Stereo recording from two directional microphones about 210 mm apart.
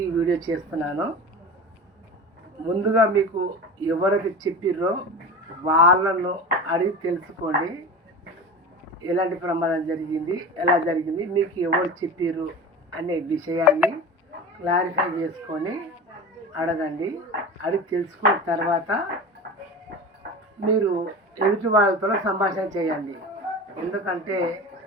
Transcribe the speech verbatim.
ఈ వీడియో చేస్తున్నాను. ముందుగా మీకు ఎవరైతే చెప్పిర్రో వాళ్ళను అడిగి తెలుసుకోండి. ఎలాంటి ప్రమాదం జరిగింది, ఎలా జరిగింది, మీకు ఎవరు చెప్పిర్రు అనే విషయాన్ని క్లారిఫై చేసుకొని అడగండి. అడిగి తెలుసుకున్న తర్వాత మీరు ఎదుటి వాళ్ళతో సంభాషణ చేయండి. ఎందుకంటే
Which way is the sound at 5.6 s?
20° right (ahead or behind).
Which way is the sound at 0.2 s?
20° right (ahead or behind).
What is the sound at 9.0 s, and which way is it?
Speech, 20° right (ahead or behind).